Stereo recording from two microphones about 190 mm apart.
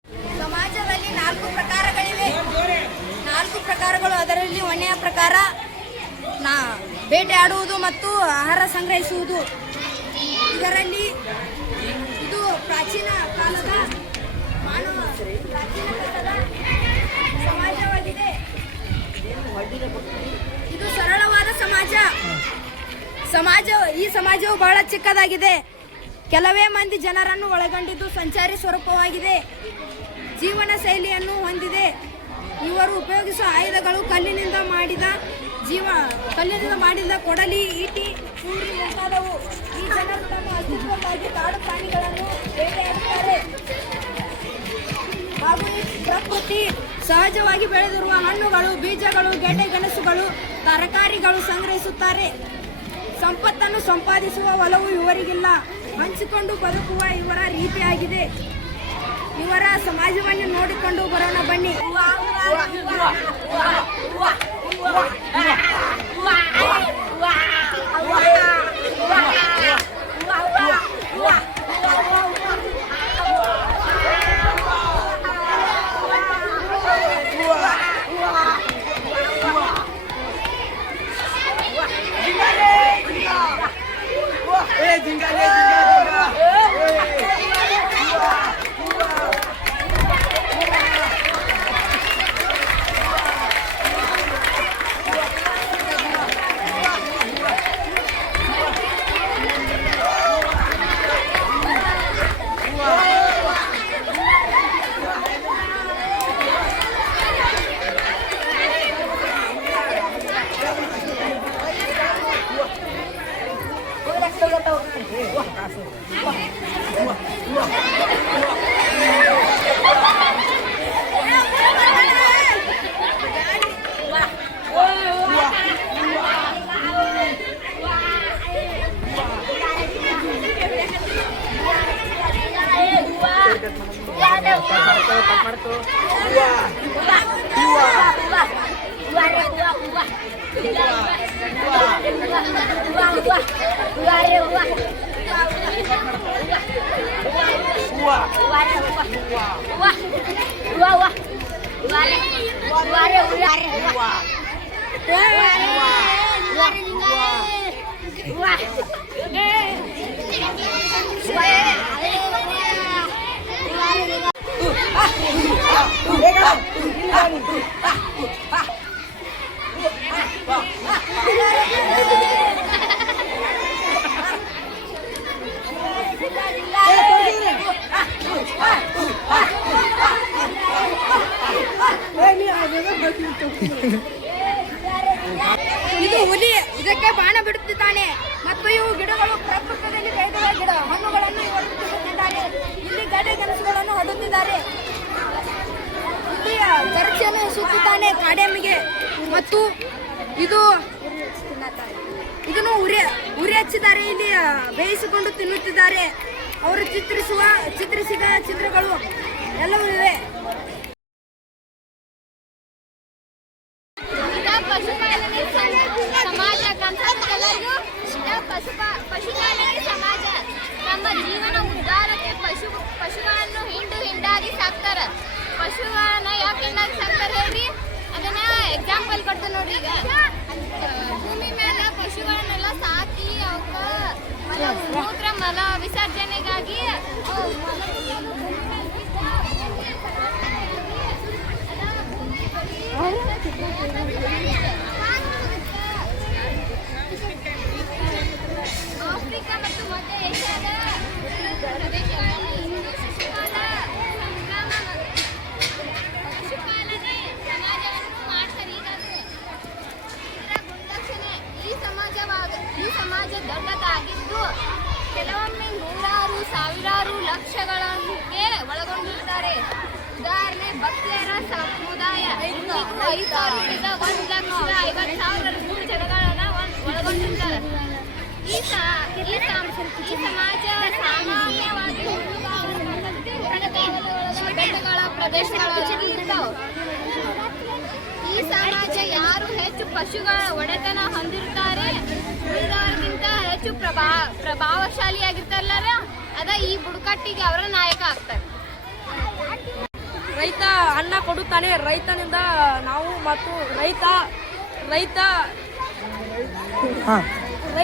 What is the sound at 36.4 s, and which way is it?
A woman's voice, 60° left (ahead or behind).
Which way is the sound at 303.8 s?
10° right (ahead or behind).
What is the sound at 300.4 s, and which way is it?
Speech, centre (ahead or behind).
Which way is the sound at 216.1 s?
30° right (ahead or behind).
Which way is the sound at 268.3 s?
Centre (ahead or behind).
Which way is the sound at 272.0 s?
10° left (ahead or behind).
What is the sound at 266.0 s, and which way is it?
Speech, 10° left (ahead or behind).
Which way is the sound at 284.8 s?
20° left (ahead or behind).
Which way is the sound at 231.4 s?
50° left (ahead or behind).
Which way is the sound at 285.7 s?
15° left (ahead or behind).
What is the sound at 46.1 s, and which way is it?
Speech, 50° left (ahead or behind).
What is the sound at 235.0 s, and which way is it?
Speech, centre (ahead or behind).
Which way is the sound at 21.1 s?
60° left (ahead or behind).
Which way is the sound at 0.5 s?
10° left (ahead or behind).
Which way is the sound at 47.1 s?
60° left (ahead or behind).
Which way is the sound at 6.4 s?
Centre (ahead or behind).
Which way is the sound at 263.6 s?
10° left (ahead or behind).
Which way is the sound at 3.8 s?
Centre (ahead or behind).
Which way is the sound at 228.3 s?
Centre (ahead or behind).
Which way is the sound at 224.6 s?
Centre (ahead or behind).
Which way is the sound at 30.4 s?
60° left (ahead or behind).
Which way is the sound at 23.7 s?
50° left (ahead or behind).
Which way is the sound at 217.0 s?
10° right (ahead or behind).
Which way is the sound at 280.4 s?
10° left (ahead or behind).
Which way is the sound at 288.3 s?
15° left (ahead or behind).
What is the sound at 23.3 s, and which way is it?
A woman's voice, 60° left (ahead or behind).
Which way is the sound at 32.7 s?
60° left (ahead or behind).